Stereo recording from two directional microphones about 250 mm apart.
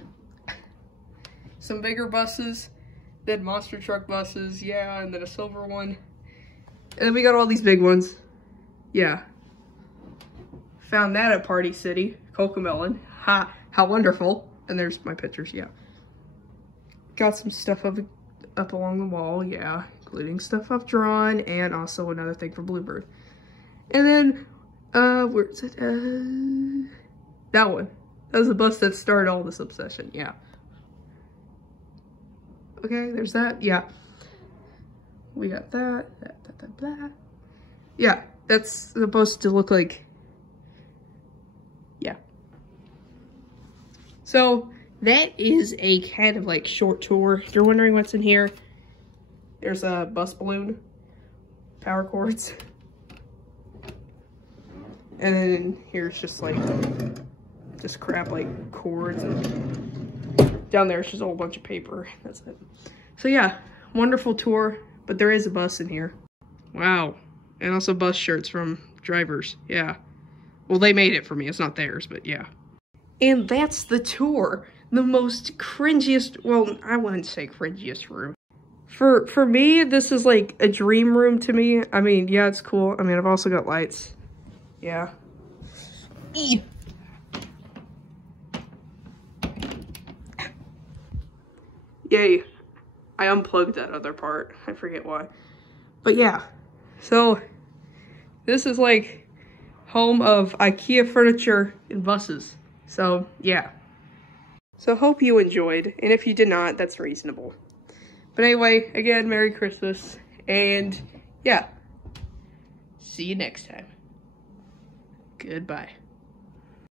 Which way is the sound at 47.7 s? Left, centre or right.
Left.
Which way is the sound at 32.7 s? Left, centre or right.
Centre.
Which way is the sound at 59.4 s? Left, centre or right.
Centre.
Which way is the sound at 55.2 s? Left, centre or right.
Centre.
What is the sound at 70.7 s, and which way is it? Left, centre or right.
A woman's voice, centre.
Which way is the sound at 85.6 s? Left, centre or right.
Centre.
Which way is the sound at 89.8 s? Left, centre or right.
Centre.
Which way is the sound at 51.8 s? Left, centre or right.
Centre.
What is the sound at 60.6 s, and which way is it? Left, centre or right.
Speech, centre.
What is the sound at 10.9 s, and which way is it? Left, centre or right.
A woman's voice, centre.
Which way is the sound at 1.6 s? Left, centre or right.
Centre.